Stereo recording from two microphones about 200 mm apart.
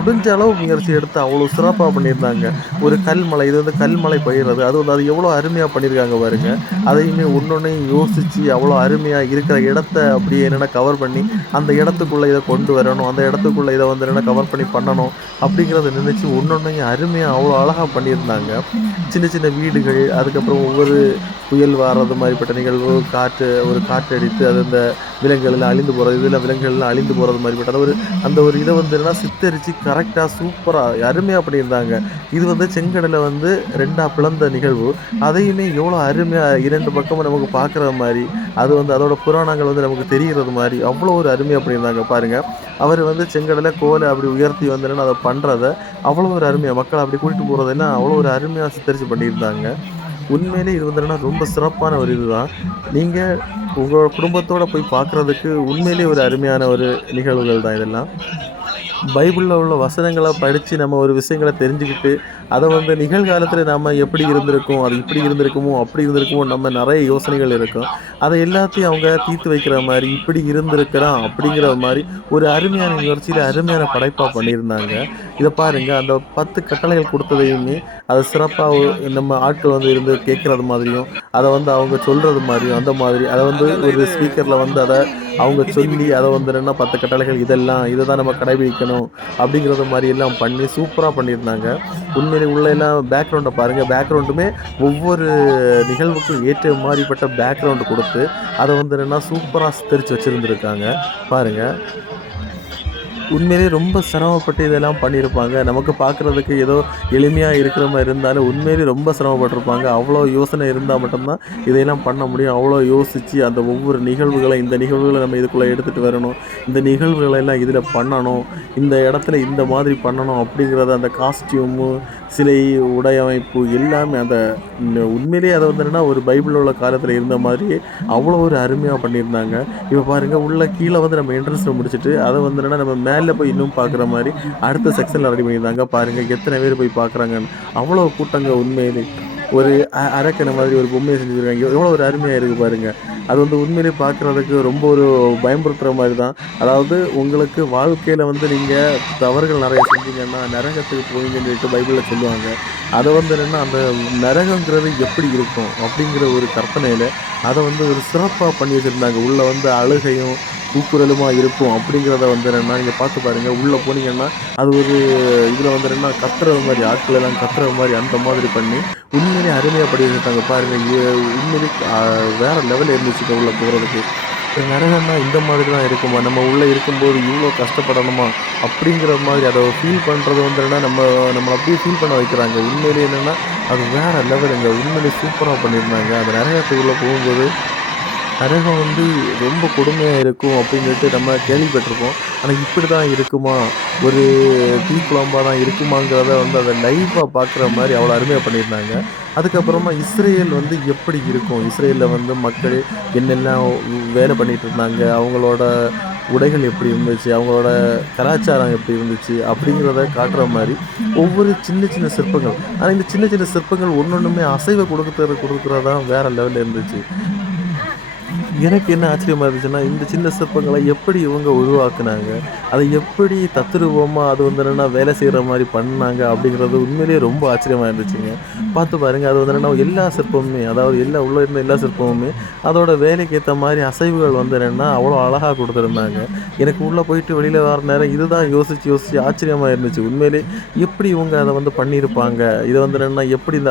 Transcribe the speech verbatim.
முடிஞ்ச அளவு முயற்சி எடுத்து அவ்வளோ சிறப்பாக பண்ணியிருந்தாங்க. ஒரு கல்மலை, இது வந்து கல்மலை பயிர்றது, அது வந்து அது எவ்வளோ அருமையாக பண்ணியிருக்காங்க பாருங்க. அதையுமே ஒன்னொன்னையும் யோசித்து அவ்வளோ அருமையாக இருக்கிற இடத்த அப்படியே என்னென்னா கவர் பண்ணி அந்த இடத்துக்குள்ளே இதை கொண்டு வரணும், அந்த இடத்துக்குள்ளே இதை வந்து என்னென்னா கவர் பண்ணி பண்ணணும் அப்படிங்கிறத நினச்சி ஒன்னொன்னையும் அருமையாக அவ்வளோ அழகாக பண்ணியிருந்தாங்க. சின்ன சின்ன வீடுகள், அதுக்கப்புறம் ஒவ்வொரு புயல் வர்றது மாதிரிப்பட்ட நிகழ்வு, காற்று ஒரு காற்று அடித்து அது அந்த விலங்குகளெல்லாம் அழிந்து போகிறது, இதில் விலங்குகள்லாம் அழிந்து போகிறது மாதிரிப்பட்ட ஒரு அந்த ஒரு இதை வந்து என்னன்னா சித்தரித்து கரெக்டாக சூப்பராக அருமையாக பண்ணியிருந்தாங்க. இது வந்து செங்கடலை வந்து ரெண்டாக பிளந்த நிகழ்வு, அதையுமே எவ்வளோ அருமையாக இரண்டு பக்கமும் நமக்கு பார்க்குற மாதிரி, அது வந்து அதோட புராணங்கள் வந்து நமக்கு தெரிகிறது மாதிரி அவ்வளோ ஒரு அருமையாக பண்ணியிருந்தாங்க பாருங்கள். அவர் வந்து செங்கடலை கோலை அப்படி உயர்த்தி வந்து அதை பண்ணுறத அவ்வளோ ஒரு அருமையாக மக்களை அப்படி கூட்டிகிட்டு போகிறதெல்லாம் அவ்வளோ ஒரு அருமையாக சித்தரித்து பண்ணியிருந்தாங்க. உண்மையிலே இது வந்து என்னன்னா ரொம்ப சிறப்பான ஒரு இதுதான். நீங்கள் உங்களோட குடும்பத்தோடு போய் பார்க்குறதுக்கு உண்மையிலே ஒரு அருமையான ஒரு நிகழ்வுகள் தான் இதெல்லாம். பைபிளில் உள்ள வசனங்களை படித்து நம்ம ஒரு விஷயங்களை தெரிஞ்சுக்கிட்டு அதை வந்து நிகழ்காலத்தில் நம்ம எப்படி இருந்திருக்கோம், அது இப்படி இருந்திருக்குமோ அப்படி இருந்திருக்குமோ, நம்ம நிறைய யோசனைகள் இருக்கும், அதை எல்லாத்தையும் அவங்க தீர்த்து வைக்கிற மாதிரி இப்படி இருந்திருக்கிறான் அப்படிங்கிற மாதிரி ஒரு அருமையான முயற்சியில் அருமையான படைப்பாக பண்ணியிருந்தாங்க. இதை பாருங்கள், அந்த பத்து கட்டளைகள் கொடுத்ததையுமே அதை சிறப்பாக நம்ம ஆட்கள் வந்து இருந்து கேட்குறது மாதிரியும் அதை வந்து அவங்க சொல்கிறது மாதிரியும் அந்த மாதிரி அதை வந்து ஒரு ஸ்பீக்கரில் வந்து அதை அவங்க சொல்லி அதை வந்து என்ன பத்து கட்டளைகள் இதெல்லாம் இதை தான் நம்ம கடைபிடிக்கணும் அப்படிங்கிறத மாதிரி எல்லாம் பண்ணி சூப்பராக பண்ணியிருந்தாங்க. உண்மையிலே உள்ள எல்லாம் பேக்ரவுண்டை பாருங்கள், பேக்ரவுண்டுமே ஒவ்வொரு நிகழ்வுக்கும் ஏற்ற மாதிரிப்பட்ட பேக்ரவுண்டு கொடுத்து அதை வந்து என்னென்னா சூப்பராக சித்தரித்து வச்சுருந்துருக்காங்க பாருங்கள். உண்மையிலே ரொம்ப சிரமப்பட்டு இதெல்லாம் பண்ணியிருப்பாங்க. நமக்கு பார்க்குறதுக்கு ஏதோ எளிமையாக இருக்கிற மாதிரி இருந்தாலும் உண்மையிலே ரொம்ப சிரமப்பட்டிருப்பாங்க. அவ்வளோ யோசனை இருந்தால் மட்டும்தான் இதையெல்லாம் பண்ண முடியும். அவ்வளோ யோசித்து அந்த ஒவ்வொரு நிகழ்வுகளை இந்த நிகழ்வுகளை நம்ம இதுக்குள்ளே எடுத்துகிட்டு வரணும், இந்த நிகழ்வுகளெல்லாம் இதில் பண்ணணும், இந்த இடத்துல இந்த மாதிரி பண்ணணும் அப்படிங்கிறத அந்த காஸ்டியூமு, சிலை, உடையமைப்பு எல்லாமே அந்த உண்மையிலேயே அதை வந்து என்னென்னா ஒரு பைபிளில் உள்ள காலத்தில் இருந்த மாதிரியே அவ்வளோ ஒரு அருமையாக பண்ணியிருந்தாங்க. இப்போ பாருங்கள், உள்ள கீழே வந்து நம்ம என்ட்ரன்ஸில் முடிச்சுட்டு அதை வந்து என்னென்னா நம்ம மேலே போய் இன்னும் பார்க்குற மாதிரி அடுத்த செக்ஷனில் ரெடி பண்ணியிருந்தாங்க பாருங்கள். எத்தனை பேர் போய் பார்க்குறாங்கன்னு அவ்வளோ கூட்டங்க. உண்மையிலே ஒரு அரக்கனை மாதிரி ஒரு பொம்மையை செஞ்சுருக்காங்க, எவ்வளோ ஒரு அருமையாக இருக்குது பாருங்கள். அது வந்து உண்மையிலே பார்க்குறதுக்கு ரொம்ப ஒரு பயன்படுத்துகிற மாதிரி தான். அதாவது உங்களுக்கு வாழ்க்கையில் வந்து நீங்கள் தவறுகள் நிறைய செஞ்சீங்கன்னா நரகத்துக்கு போவீங்கன்னு சொல்லிட்டு பைபிளில் சொல்லுவாங்க. அதை வந்து என்னென்னா அந்த நரகங்கிறது எப்படி இருக்கும் அப்படிங்கிற ஒரு கற்பனையில் அதை வந்து ஒரு சிறப்பாக பண்ணி வச்சுருந்தாங்க. உள்ளே வந்து அழுகையும் கூக்குரலுமாக இருக்கும் அப்படிங்கிறத வந்து என்னென்னா நீங்கள் பார்த்து பாருங்கள். உள்ளே போனீங்கன்னா அது ஒரு இதில் வந்து என்னென்னா கத்துறது மாதிரி, ஆட்கள் எல்லாம் கத்துறது மாதிரி அந்த மாதிரி பண்ணி உண்மையிலே அருமையாக படி வச்சுருக்காங்க பாருங்கள். உண்மையிலே வேறு லெவலில் இருந்துச்சுங்க உள்ளே போகிறதுக்கு. நரகம்னா இந்த மாதிரி தான் இருக்குமா, நம்ம உள்ளே இருக்கும்போது இவ்வளோ கஷ்டப்படணுமா அப்படிங்கிற மாதிரி அதை ஃபீல் பண்ணுறது வந்து என்னென்னா நம்ம நம்மளை அப்படியே ஃபீல் பண்ண வைக்கிறாங்க. உண்மையிலே என்னென்னா அது வேறு லெவலுங்க. உண்மையிலே சூப்பராக பண்ணியிருந்தாங்க. அந்த நரகத்துக்குள்ளே போகும்போது நரகம் வந்து ரொம்ப கொடுமையாக இருக்கும் அப்படின்னு சொல்லிட்டு நம்ம கேள்விப்பட்டிருப்போம். ஆனால் இப்படி தான் இருக்குமா, ஒரு தீக்குழம்பாக தான் இருக்குமாங்கிறத வந்து அதை லைவாக பார்க்குற மாதிரி அவ்வளோ அருமையாக பண்ணியிருந்தாங்க. அதுக்கப்புறமா இஸ்ரேல் வந்து எப்படி இருக்கும், இஸ்ரேலில் வந்து மக்கள் என்னெல்லாம் வேலை பண்ணிகிட்டு இருந்தாங்க, அவங்களோட உடைகள் எப்படி இருந்துச்சு, அவங்களோட கலாச்சாரம் எப்படி இருந்துச்சு அப்படிங்கிறத காட்டுற மாதிரி ஒவ்வொரு சின்ன சின்ன சிற்பங்கள். ஆனால் இந்த சின்ன சின்ன சிற்பங்கள் ஒன்று ஒன்றுமே அசைவை கொடுக்குறது கொடுக்குறதான் வேறு லெவலில் இருந்துச்சு. எனக்கு என்ன ஆச்சரியமாக இருந்துச்சுன்னா இந்த சின்ன சிற்பங்களை எப்படி இவங்க உருவாக்குனாங்க, அதை எப்படி தத்துருவமாக அது வந்து என்னென்னா வேலை செய்கிற மாதிரி பண்ணாங்க அப்படிங்கிறது உண்மையிலேயே ரொம்ப ஆச்சரியமாக இருந்துச்சுங்க. பார்த்து பாருங்கள், அது வந்து என்னென்னா எல்லா சிற்பமுமே, அதாவது எல்லா உள்ளே இருந்த எல்லா சிற்பமுமே அதோட வேலைக்கு ஏற்ற மாதிரி அசைவுகள் வந்து என்னென்னா அவ்வளோ அழகாக கொடுத்துருந்தாங்க. எனக்கு உள்ளே போயிட்டு வெளியில் வர நேரம் இதுதான் யோசித்து யோசித்து ஆச்சரியமாக இருந்துச்சு. உண்மையிலே எப்படி இவங்க அதை வந்து பண்ணியிருப்பாங்க, இதை வந்து என்னென்னா எப்படி இந்த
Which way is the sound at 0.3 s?
20° left (ahead or behind).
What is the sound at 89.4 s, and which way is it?
Speech, 25° left (ahead or behind).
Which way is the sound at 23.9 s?
20° left (ahead or behind).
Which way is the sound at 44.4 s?
15° left (ahead or behind).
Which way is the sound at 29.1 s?
20° left (ahead or behind).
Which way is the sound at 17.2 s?
20° left (ahead or behind).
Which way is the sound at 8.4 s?
20° left (ahead or behind).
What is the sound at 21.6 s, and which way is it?
A man's voice, 20° left (ahead or behind).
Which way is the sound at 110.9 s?
25° left (ahead or behind).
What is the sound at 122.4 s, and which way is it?
Speech, 25° left (ahead or behind).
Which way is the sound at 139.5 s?
25° left (ahead or behind).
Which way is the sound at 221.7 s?
25° left (ahead or behind).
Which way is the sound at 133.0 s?
25° left (ahead or behind).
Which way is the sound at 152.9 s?
20° left (ahead or behind).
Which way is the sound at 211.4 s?
25° left (ahead or behind).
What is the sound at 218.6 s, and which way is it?
Speech, 35° left (ahead or behind).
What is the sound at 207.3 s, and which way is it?
Speech, 25° left (ahead or behind).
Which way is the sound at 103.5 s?
30° left (ahead or behind).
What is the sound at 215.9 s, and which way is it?
Speech, 20° left (ahead or behind).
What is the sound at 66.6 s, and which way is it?
Speech, 25° left (ahead or behind).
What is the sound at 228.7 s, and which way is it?
Speech, 25° left (ahead or behind).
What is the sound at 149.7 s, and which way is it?
Speech, centre (ahead or behind).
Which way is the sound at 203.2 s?
30° left (ahead or behind).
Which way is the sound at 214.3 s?
25° left (ahead or behind).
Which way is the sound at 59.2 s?
30° left (ahead or behind).